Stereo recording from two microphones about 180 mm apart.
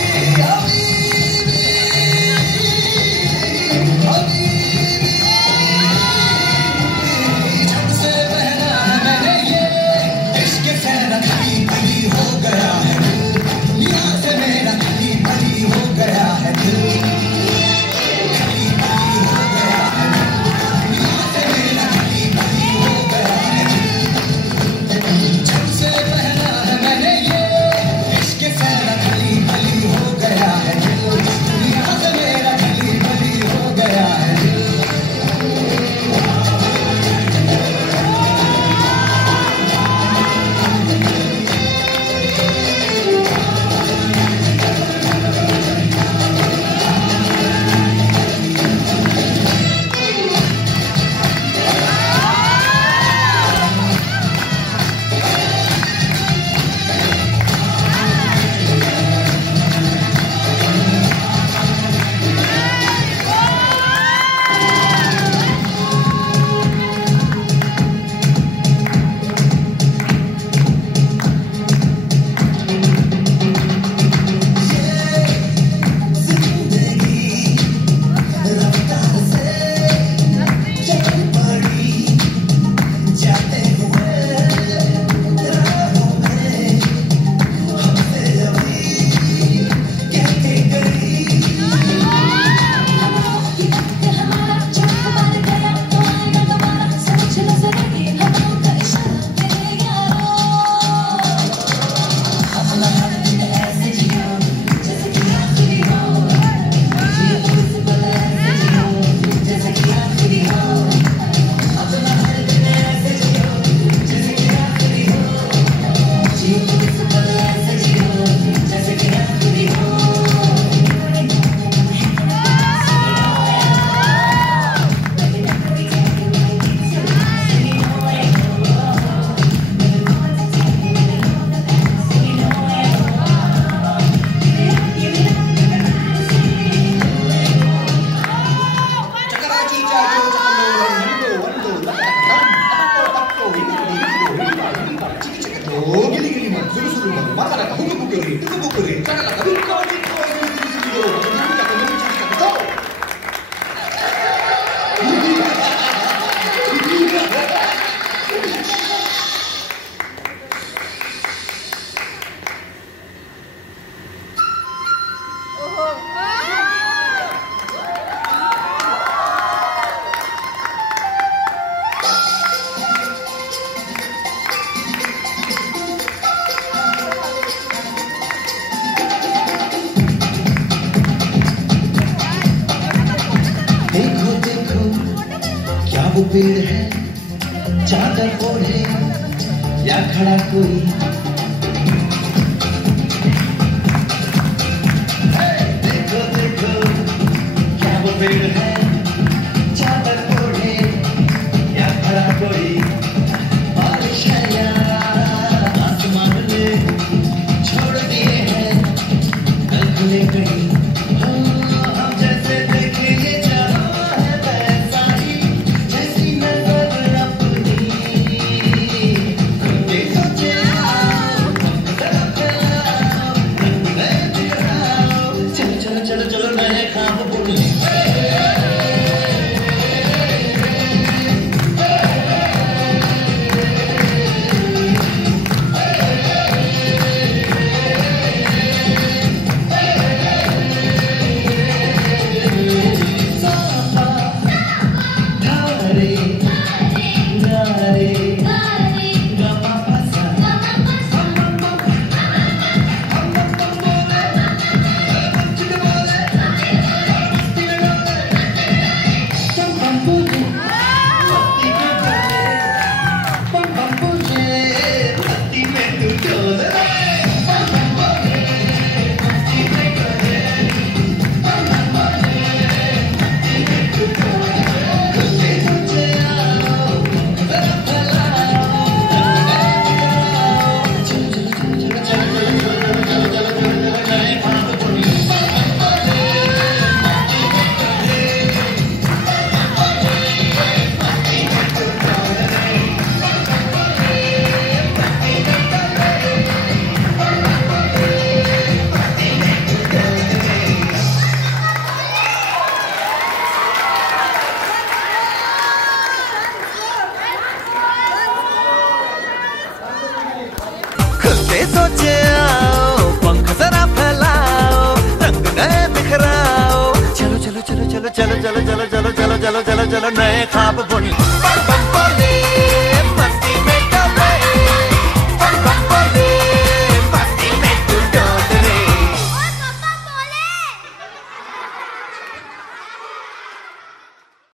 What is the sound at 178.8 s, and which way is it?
Music, 20° right (ahead or behind).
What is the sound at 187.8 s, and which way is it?
Music, 20° right (ahead or behind).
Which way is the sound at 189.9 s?
20° right (ahead or behind).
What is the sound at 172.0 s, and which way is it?
Music, 20° right (ahead or behind).